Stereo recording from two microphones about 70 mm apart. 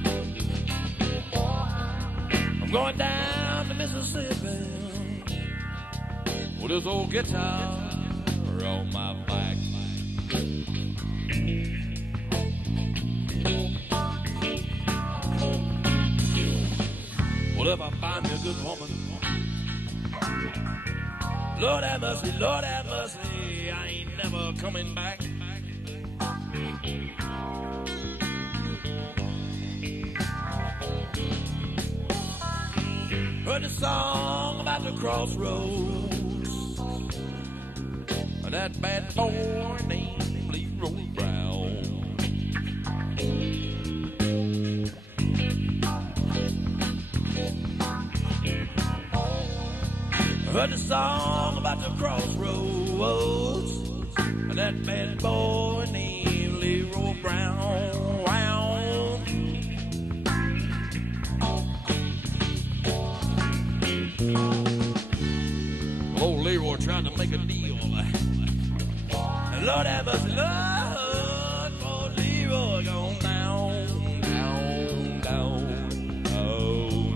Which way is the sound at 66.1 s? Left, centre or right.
Right.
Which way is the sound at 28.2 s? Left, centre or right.
Right.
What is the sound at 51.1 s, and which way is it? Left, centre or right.
Music, right.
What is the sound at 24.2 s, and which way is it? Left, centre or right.
Music, right.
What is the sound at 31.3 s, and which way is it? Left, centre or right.
Music, right.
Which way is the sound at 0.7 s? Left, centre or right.
Right.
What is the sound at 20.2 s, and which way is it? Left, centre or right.
Music, right.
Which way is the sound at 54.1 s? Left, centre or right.
Right.